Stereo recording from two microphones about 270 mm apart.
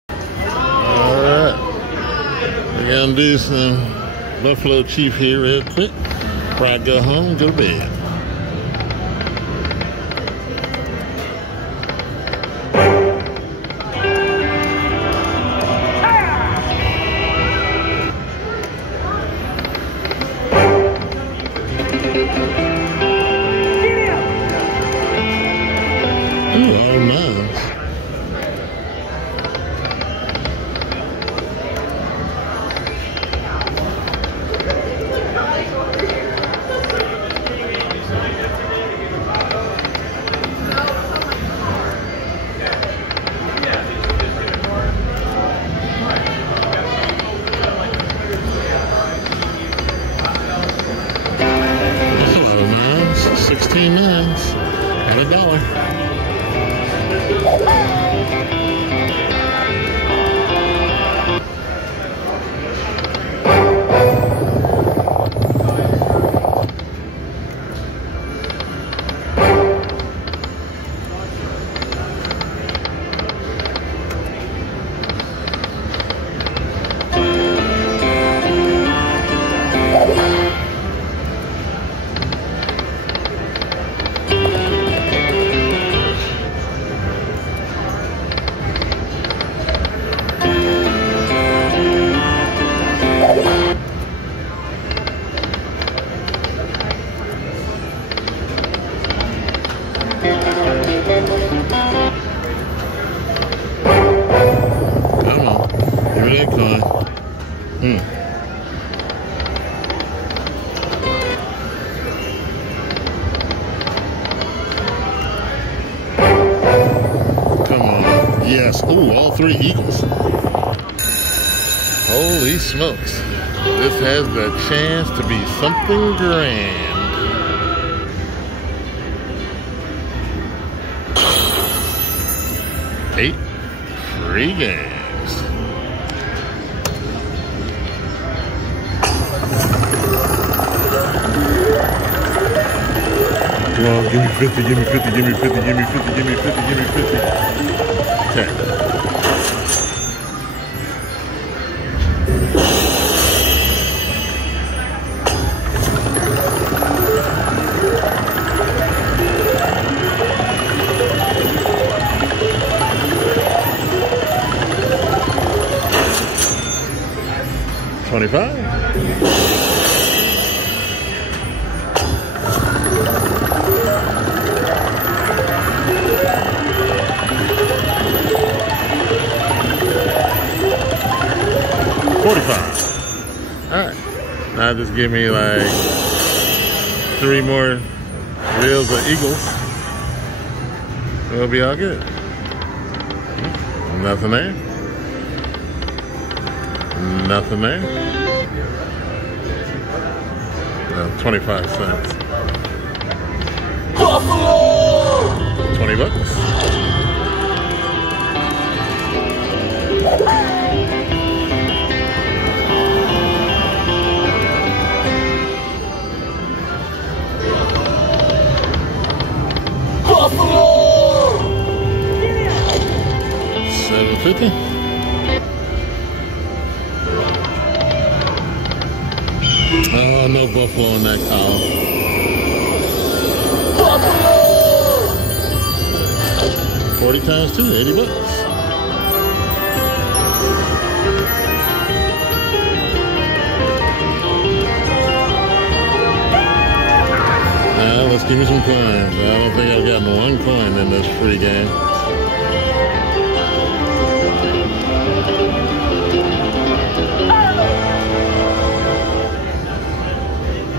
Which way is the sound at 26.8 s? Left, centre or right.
Right.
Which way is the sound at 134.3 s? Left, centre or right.
Centre.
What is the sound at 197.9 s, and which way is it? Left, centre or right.
Music, centre.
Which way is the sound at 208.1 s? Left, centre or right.
Centre.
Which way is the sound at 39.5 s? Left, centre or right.
Left.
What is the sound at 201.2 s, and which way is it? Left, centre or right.
Speech, centre.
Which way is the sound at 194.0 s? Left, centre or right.
Centre.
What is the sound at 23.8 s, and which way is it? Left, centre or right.
Music, left.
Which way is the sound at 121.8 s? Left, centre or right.
Centre.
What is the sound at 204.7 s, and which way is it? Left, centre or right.
Grunt, centre.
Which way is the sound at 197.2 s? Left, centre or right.
Centre.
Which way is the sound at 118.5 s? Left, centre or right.
Right.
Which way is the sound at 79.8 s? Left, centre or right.
Left.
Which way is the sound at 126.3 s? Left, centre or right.
Centre.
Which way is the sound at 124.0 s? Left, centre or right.
Centre.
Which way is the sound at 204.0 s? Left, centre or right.
Centre.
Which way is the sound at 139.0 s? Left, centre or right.
Centre.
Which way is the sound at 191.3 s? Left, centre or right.
Centre.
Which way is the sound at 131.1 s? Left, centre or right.
Centre.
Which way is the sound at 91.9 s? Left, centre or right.
Centre.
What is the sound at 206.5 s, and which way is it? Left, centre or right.
Music, centre.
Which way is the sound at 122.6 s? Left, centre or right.
Centre.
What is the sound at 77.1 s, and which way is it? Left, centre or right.
Music, centre.